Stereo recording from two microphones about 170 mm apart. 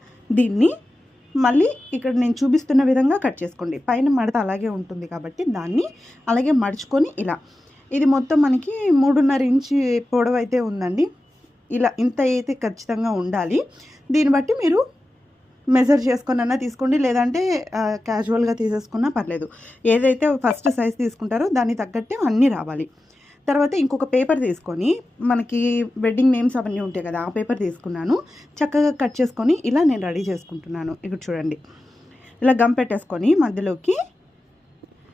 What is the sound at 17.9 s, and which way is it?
Speech, 20° right (ahead or behind).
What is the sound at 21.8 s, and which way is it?
A woman's voice, 15° right (ahead or behind).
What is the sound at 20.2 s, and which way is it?
A woman's voice, 10° right (ahead or behind).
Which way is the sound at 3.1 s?
10° right (ahead or behind).